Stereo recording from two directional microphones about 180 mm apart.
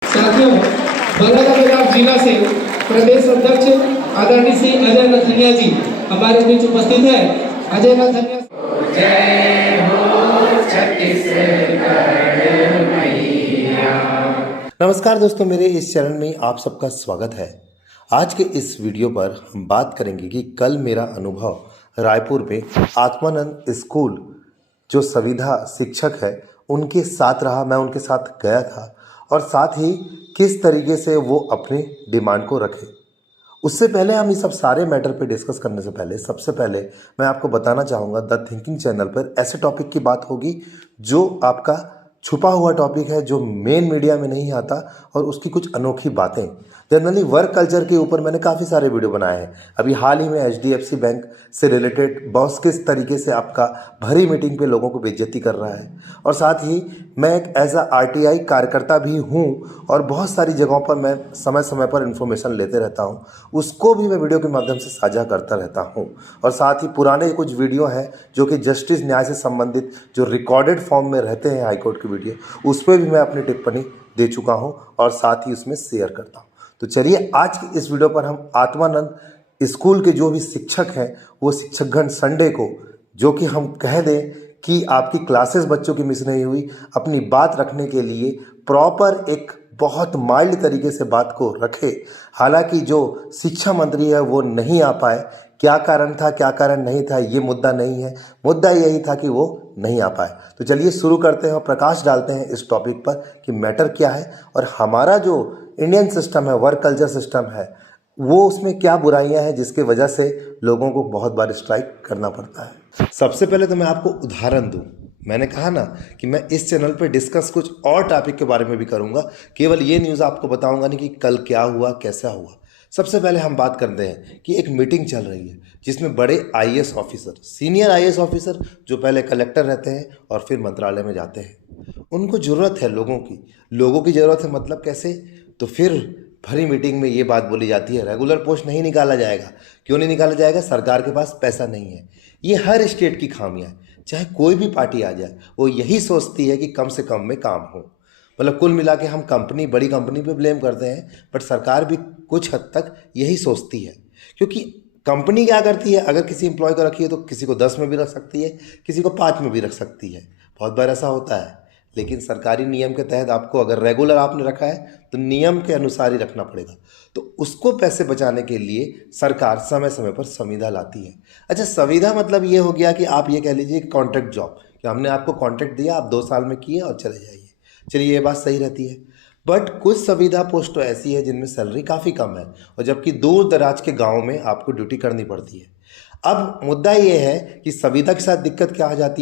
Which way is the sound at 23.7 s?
15° left (ahead or behind).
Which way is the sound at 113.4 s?
60° left (ahead or behind).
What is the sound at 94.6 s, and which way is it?
Speech, 15° left (ahead or behind).